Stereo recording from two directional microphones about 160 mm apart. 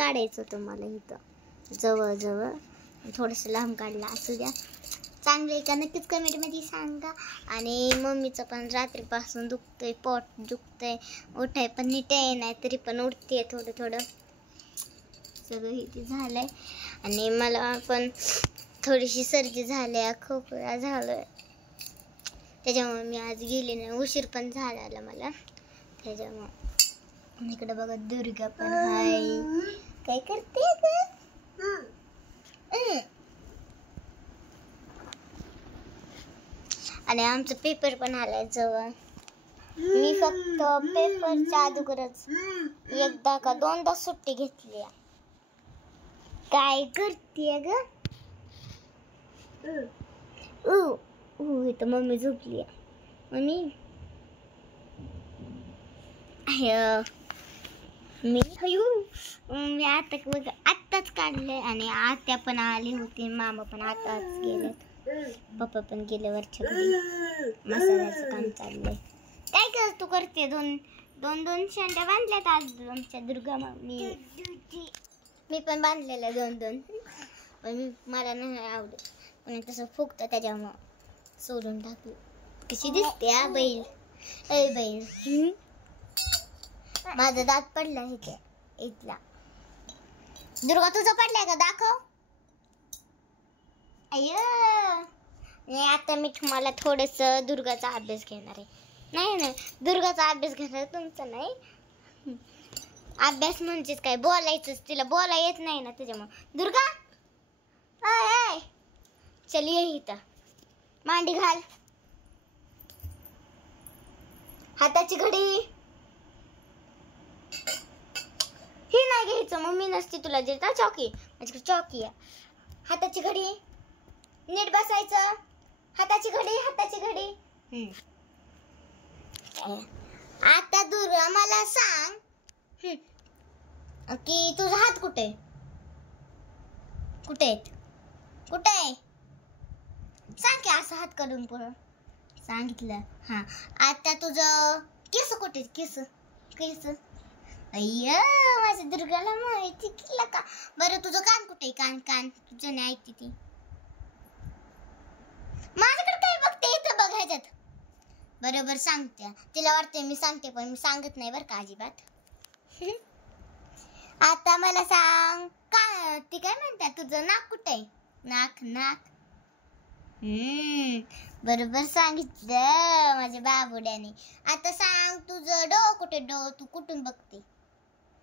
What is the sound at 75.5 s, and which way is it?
A child's voice, 30° left (ahead or behind).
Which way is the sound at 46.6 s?
10° right (ahead or behind).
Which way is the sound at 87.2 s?
20° left (ahead or behind).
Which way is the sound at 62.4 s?
5° right (ahead or behind).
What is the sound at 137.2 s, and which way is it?
A woman's voice, 40° left (ahead or behind).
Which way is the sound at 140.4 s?
45° left (ahead or behind).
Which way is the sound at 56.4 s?
10° right (ahead or behind).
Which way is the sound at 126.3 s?
35° right (ahead or behind).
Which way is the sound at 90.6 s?
45° left (ahead or behind).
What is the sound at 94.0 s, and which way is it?
Child singing, 45° left (ahead or behind).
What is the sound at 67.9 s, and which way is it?
A child's voice, 20° right (ahead or behind).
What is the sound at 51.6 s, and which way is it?
A child's voice, 15° right (ahead or behind).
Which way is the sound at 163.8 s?
35° left (ahead or behind).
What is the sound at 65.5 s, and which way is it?
Speech, 20° right (ahead or behind).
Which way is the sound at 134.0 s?
30° left (ahead or behind).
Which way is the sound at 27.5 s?
15° right (ahead or behind).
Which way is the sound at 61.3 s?
30° right (ahead or behind).